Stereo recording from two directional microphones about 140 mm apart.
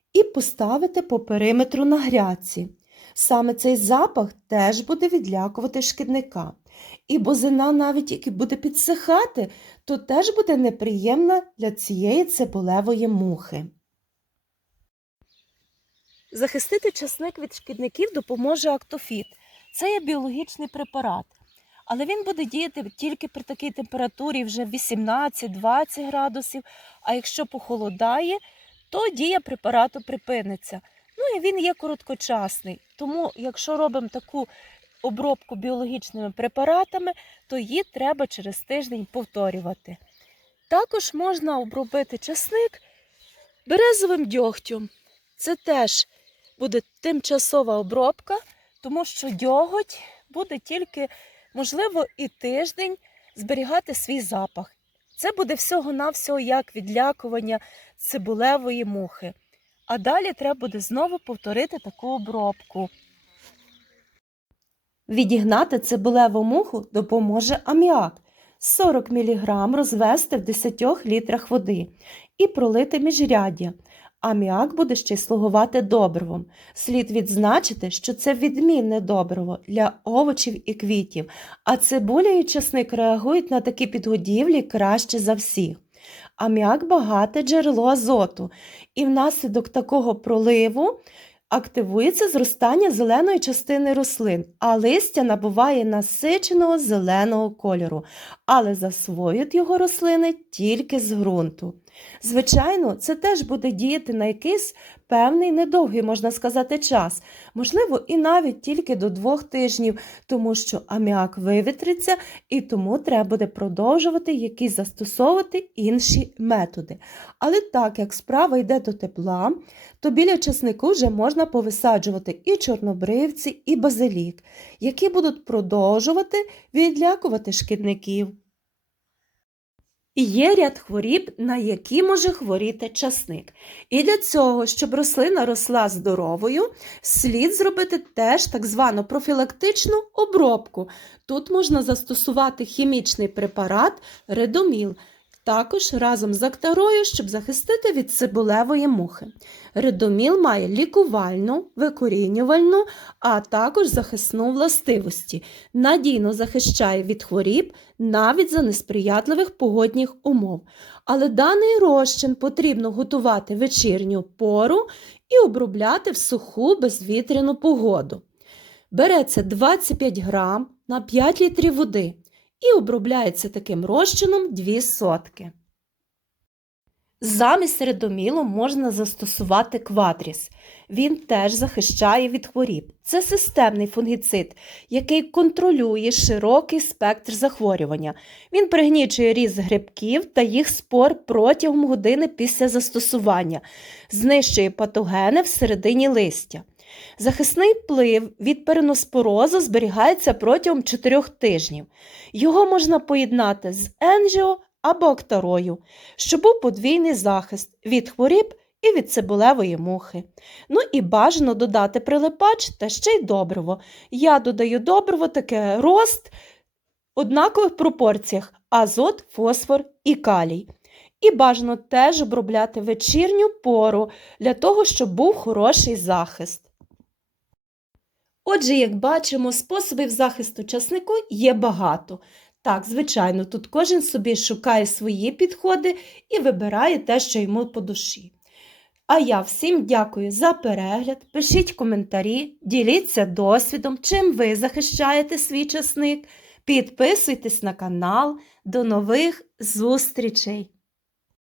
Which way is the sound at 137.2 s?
20° right (ahead or behind).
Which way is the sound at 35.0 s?
10° left (ahead or behind).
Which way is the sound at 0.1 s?
30° right (ahead or behind).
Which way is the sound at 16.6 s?
15° left (ahead or behind).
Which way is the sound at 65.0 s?
Centre (ahead or behind).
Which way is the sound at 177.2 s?
Centre (ahead or behind).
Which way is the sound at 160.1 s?
35° right (ahead or behind).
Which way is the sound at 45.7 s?
Centre (ahead or behind).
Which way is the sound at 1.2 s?
10° right (ahead or behind).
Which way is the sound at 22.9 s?
5° left (ahead or behind).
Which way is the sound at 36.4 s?
Centre (ahead or behind).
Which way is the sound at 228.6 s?
5° left (ahead or behind).